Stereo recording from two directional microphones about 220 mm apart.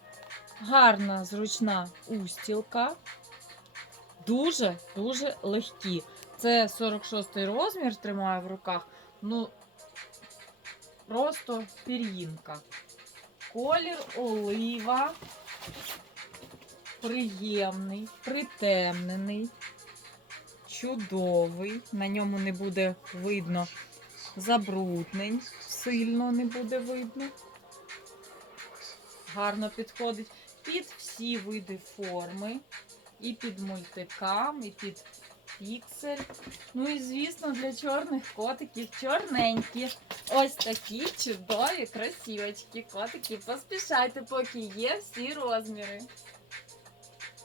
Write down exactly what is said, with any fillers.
Гарна, зручна устілка. Дуже-дуже легкі. Це сорок шостий розмір, тримаю в руках. Ну, просто пір'їнка. Колір олива. Приємний, притемнений, чудовий. На ньому не буде видно забруднень, сильно не буде видно. Гарно підходить під всі види форми. І під мультикам, і під піксель. Ну і, звісно, для чорних котиків чорненькі. Ось такі чудові, красивочки котики. Поспішайте, поки є всі розміри.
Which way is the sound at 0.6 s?
25° left (ahead or behind).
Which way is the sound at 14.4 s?
10° left (ahead or behind).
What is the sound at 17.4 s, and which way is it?
Speech, 20° left (ahead or behind).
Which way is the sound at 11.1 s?
15° left (ahead or behind).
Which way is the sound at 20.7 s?
50° left (ahead or behind).